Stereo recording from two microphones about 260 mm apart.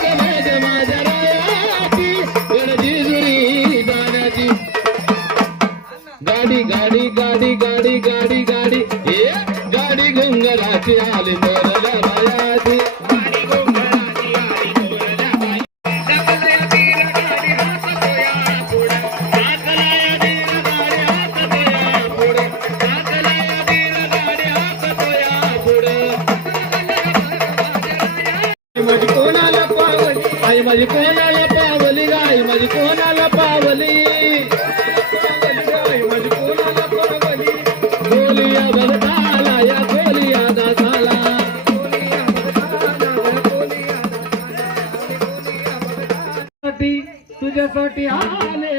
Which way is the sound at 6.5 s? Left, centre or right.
Centre.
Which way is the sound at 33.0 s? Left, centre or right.
Centre.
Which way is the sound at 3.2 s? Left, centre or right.
Centre.